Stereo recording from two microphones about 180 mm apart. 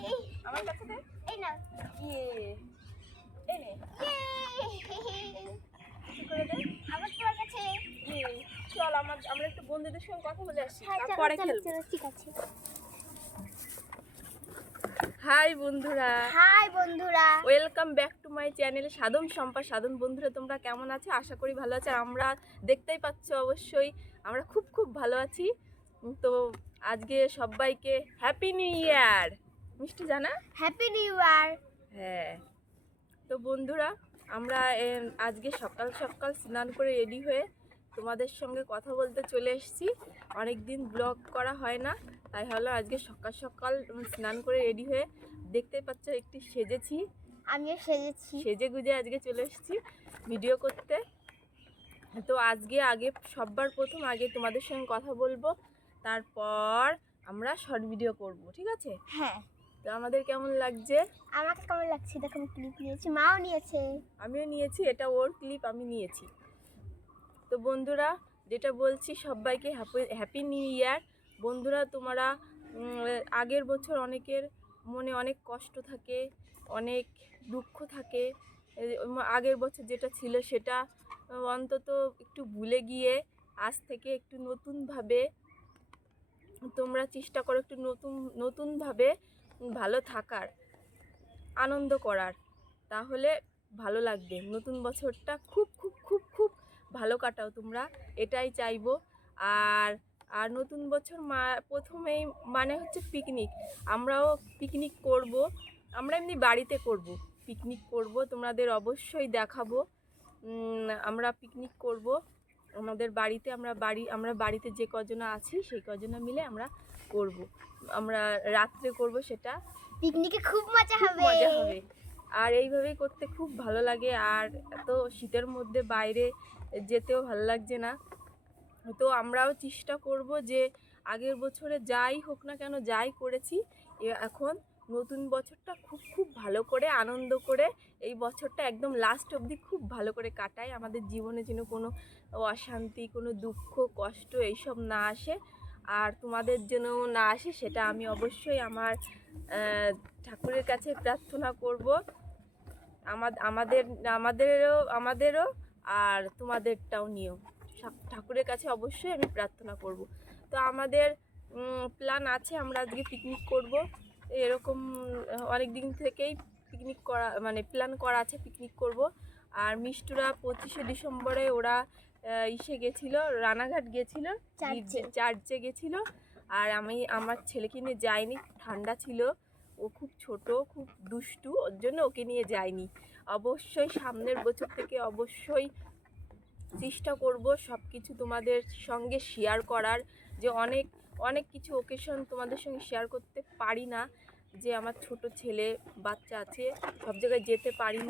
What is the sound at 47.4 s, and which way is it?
A woman's voice, 15° right (ahead or behind).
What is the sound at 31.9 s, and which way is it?
Speech, 5° left (ahead or behind).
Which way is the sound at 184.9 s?
10° left (ahead or behind).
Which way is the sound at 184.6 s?
20° right (ahead or behind).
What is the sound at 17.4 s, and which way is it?
A woman's voice, 10° left (ahead or behind).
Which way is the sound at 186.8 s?
10° left (ahead or behind).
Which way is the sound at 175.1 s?
10° left (ahead or behind).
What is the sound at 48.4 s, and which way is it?
Speech, 10° left (ahead or behind).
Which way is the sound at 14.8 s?
10° left (ahead or behind).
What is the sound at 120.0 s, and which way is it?
A child's voice, 15° right (ahead or behind).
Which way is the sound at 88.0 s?
5° left (ahead or behind).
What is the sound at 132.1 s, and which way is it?
Speech, 5° left (ahead or behind).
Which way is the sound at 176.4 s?
5° left (ahead or behind).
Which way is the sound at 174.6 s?
15° right (ahead or behind).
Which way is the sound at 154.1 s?
10° left (ahead or behind).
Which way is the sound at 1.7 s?
15° left (ahead or behind).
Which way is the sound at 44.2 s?
5° left (ahead or behind).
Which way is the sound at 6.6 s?
Centre (ahead or behind).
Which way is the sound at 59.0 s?
15° right (ahead or behind).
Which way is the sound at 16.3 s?
20° right (ahead or behind).